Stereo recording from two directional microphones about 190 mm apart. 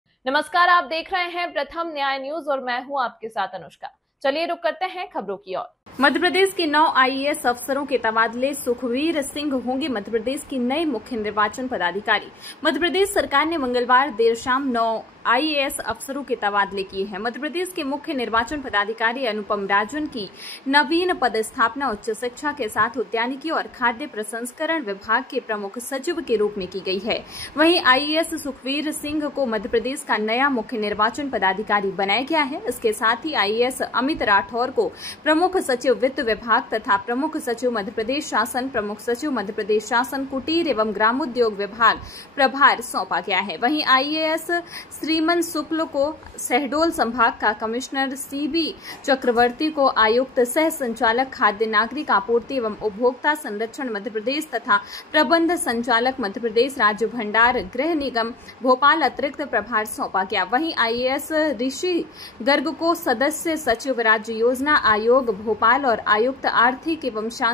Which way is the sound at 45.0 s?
15° left (ahead or behind).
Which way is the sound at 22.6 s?
10° left (ahead or behind).